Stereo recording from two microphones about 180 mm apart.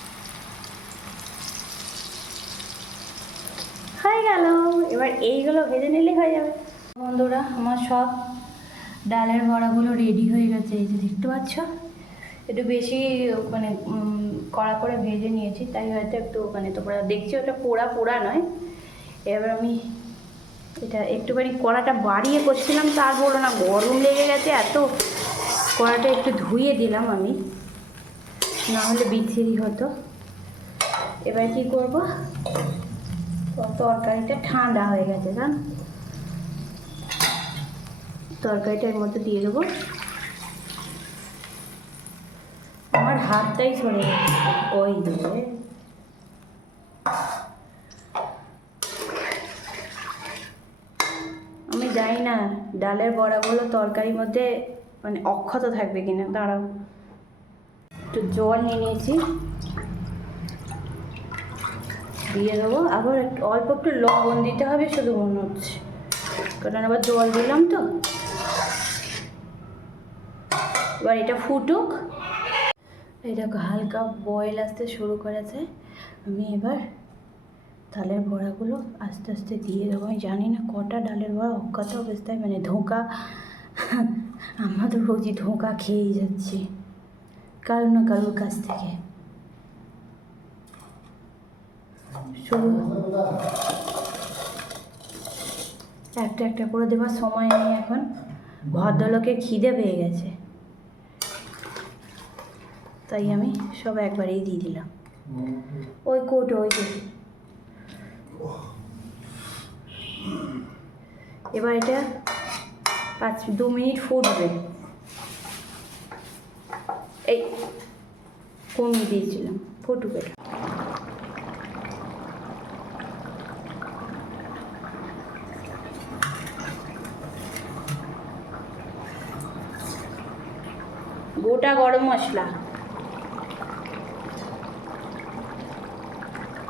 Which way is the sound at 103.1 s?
5° right (ahead or behind).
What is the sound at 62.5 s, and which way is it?
A woman's voice, 15° right (ahead or behind).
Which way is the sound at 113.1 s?
10° right (ahead or behind).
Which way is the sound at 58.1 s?
15° right (ahead or behind).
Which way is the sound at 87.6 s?
20° right (ahead or behind).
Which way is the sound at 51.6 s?
10° right (ahead or behind).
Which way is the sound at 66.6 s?
10° right (ahead or behind).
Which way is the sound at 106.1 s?
5° left (ahead or behind).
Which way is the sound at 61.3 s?
35° left (ahead or behind).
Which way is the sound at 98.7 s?
5° right (ahead or behind).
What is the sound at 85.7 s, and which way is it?
A woman's voice, 20° right (ahead or behind).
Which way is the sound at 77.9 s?
10° right (ahead or behind).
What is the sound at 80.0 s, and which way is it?
A woman's voice, 5° right (ahead or behind).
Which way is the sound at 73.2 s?
Centre (ahead or behind).